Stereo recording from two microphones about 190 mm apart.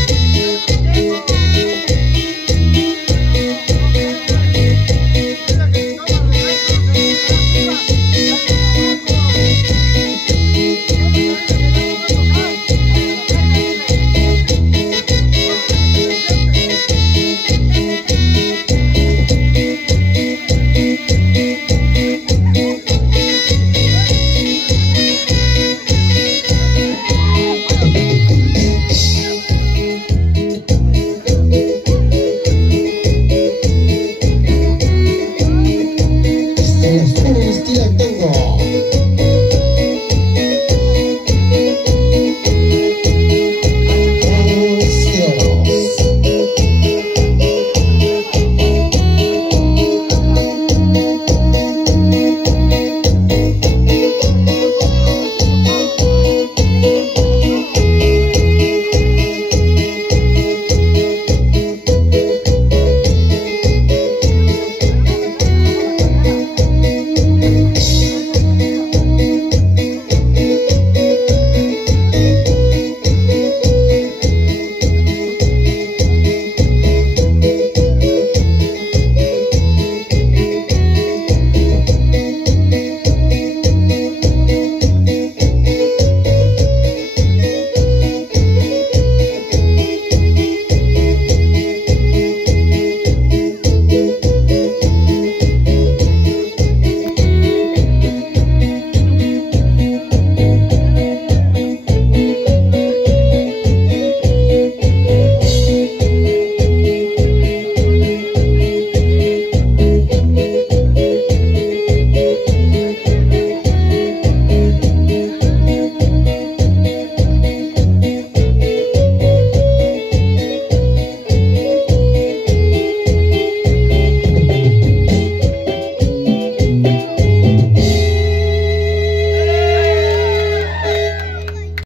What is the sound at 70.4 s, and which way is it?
Keyboard, 60° right (ahead or behind).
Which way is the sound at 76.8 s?
55° right (ahead or behind).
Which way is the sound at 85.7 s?
55° right (ahead or behind).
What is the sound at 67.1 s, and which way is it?
Music, 60° right (ahead or behind).